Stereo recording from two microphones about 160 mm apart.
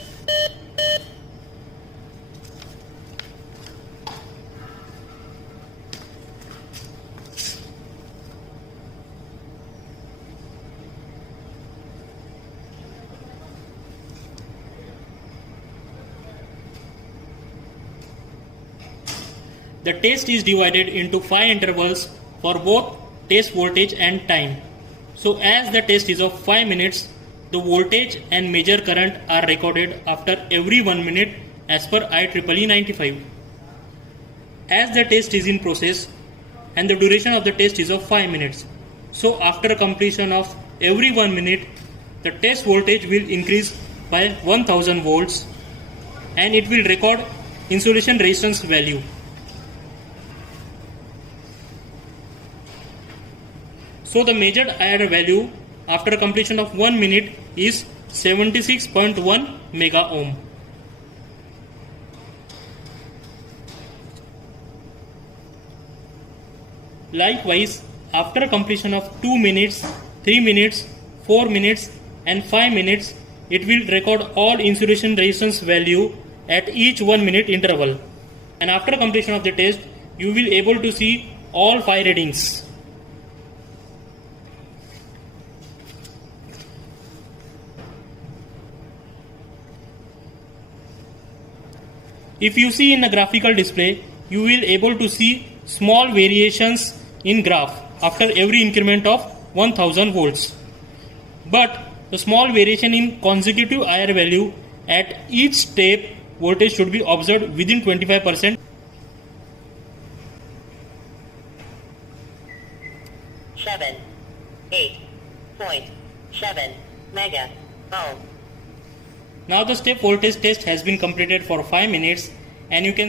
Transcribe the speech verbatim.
The test is divided into five intervals for both test voltage and time. So as the test is of five minutes, the voltage and major current are recorded after every one minute as per I triple E ninety-five. As the test is in process and the duration of the test is of five minutes, so after completion of every one minute, the test voltage will increase by one thousand volts and it will record insulation resistance value. So the measured I R value after completion of one minute is seventy-six point one mega ohm. Likewise, after completion of two minutes, three minutes, four minutes and five minutes, it will record all insulation resistance value at each one minute interval. And after completion of the test, you will able to see all five readings. If you see in the graphical display, you will able to see small variations in graph after every increment of one thousand volts. But the small variation in consecutive I R value at each step voltage should be observed within twenty-five percent. seven, eight point seven mega ohm. Now the step voltage test has been completed for five minutes and you can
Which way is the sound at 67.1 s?
55° right (ahead or behind).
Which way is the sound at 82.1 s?
60° right (ahead or behind).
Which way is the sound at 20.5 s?
60° right (ahead or behind).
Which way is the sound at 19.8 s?
60° right (ahead or behind).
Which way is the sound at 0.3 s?
15° right (ahead or behind).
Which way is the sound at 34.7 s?
70° right (ahead or behind).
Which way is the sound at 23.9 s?
60° right (ahead or behind).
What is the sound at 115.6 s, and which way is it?
Vehicle, 15° right (ahead or behind).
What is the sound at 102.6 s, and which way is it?
Speech, 60° right (ahead or behind).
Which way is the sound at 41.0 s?
70° right (ahead or behind).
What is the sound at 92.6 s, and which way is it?
A man's voice, 60° right (ahead or behind).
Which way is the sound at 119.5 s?
60° right (ahead or behind).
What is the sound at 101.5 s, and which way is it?
A man's voice, 55° right (ahead or behind).